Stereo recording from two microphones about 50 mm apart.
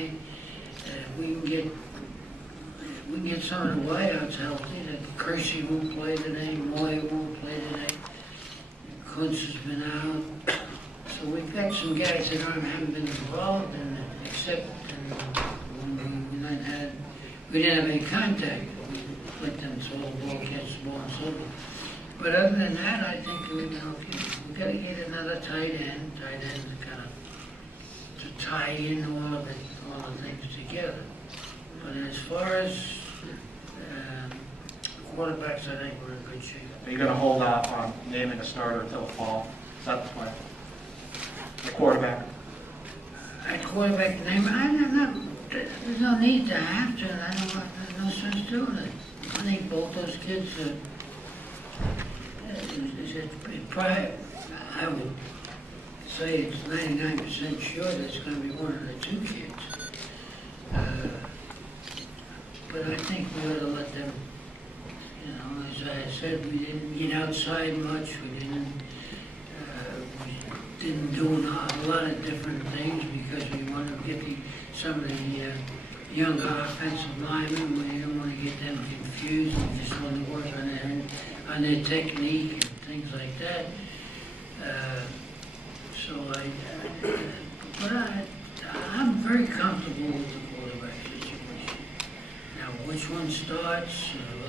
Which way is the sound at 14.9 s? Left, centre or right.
Right.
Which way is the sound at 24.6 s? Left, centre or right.
Left.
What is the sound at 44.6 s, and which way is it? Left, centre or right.
A woman's voice, left.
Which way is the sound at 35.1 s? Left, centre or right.
Left.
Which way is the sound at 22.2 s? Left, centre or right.
Left.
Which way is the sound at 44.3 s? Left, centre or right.
Left.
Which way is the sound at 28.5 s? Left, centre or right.
Left.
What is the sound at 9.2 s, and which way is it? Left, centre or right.
A man's voice, left.